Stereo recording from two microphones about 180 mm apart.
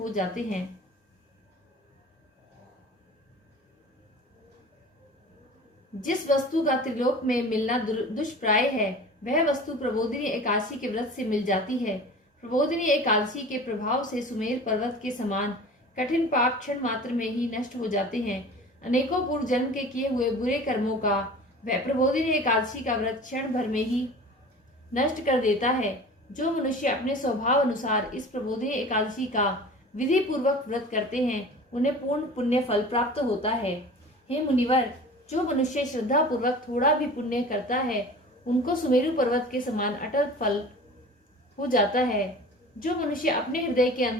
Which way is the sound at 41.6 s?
50° left (ahead or behind).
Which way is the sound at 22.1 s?
45° left (ahead or behind).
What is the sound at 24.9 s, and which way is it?
A woman's voice, 45° left (ahead or behind).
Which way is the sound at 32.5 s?
35° left (ahead or behind).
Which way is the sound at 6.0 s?
45° left (ahead or behind).